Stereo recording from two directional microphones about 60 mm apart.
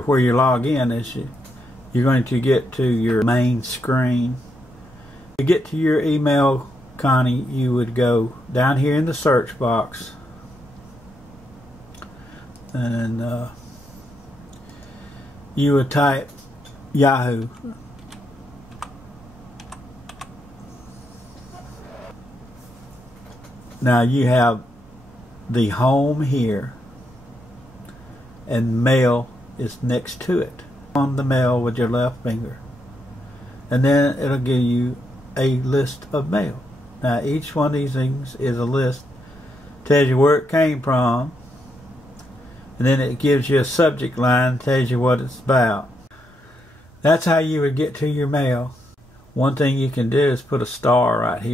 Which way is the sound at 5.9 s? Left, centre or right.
Centre.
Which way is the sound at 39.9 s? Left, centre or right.
Left.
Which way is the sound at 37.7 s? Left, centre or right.
Left.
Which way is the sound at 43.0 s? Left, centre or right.
Centre.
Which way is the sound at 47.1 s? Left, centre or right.
Left.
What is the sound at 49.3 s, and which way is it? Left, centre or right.
Speech, left.